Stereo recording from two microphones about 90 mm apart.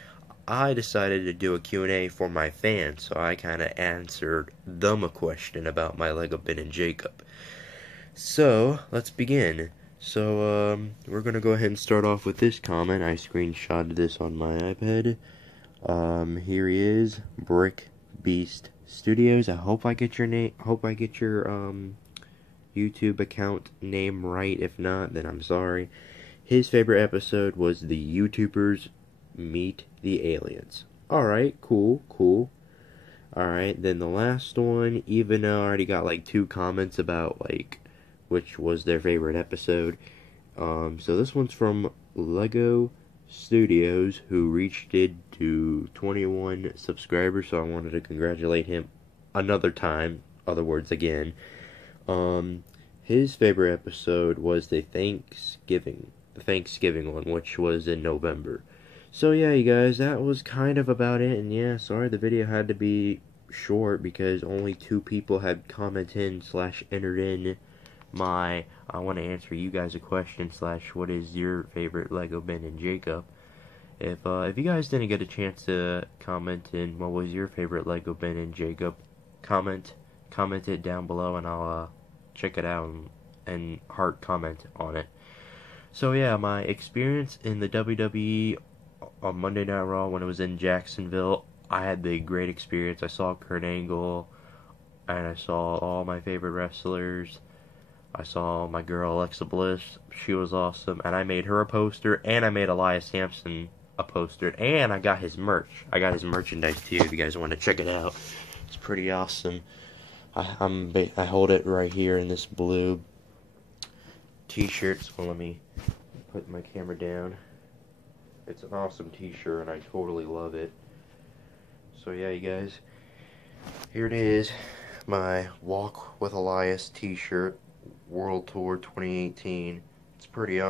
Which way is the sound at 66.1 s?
20° left (ahead or behind).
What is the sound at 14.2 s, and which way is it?
Speech, 80° right.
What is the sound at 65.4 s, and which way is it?
Speech, 30° left (ahead or behind).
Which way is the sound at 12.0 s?
15° left (ahead or behind).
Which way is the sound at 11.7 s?
30° left (ahead or behind).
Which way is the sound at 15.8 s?
40° right (ahead or behind).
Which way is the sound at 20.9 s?
25° left (ahead or behind).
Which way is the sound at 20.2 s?
20° left (ahead or behind).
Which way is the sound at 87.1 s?
15° left (ahead or behind).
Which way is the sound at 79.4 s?
5° left (ahead or behind).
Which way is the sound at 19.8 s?
5° left (ahead or behind).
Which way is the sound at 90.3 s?
10° left (ahead or behind).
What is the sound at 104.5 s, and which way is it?
Speech, 10° left (ahead or behind).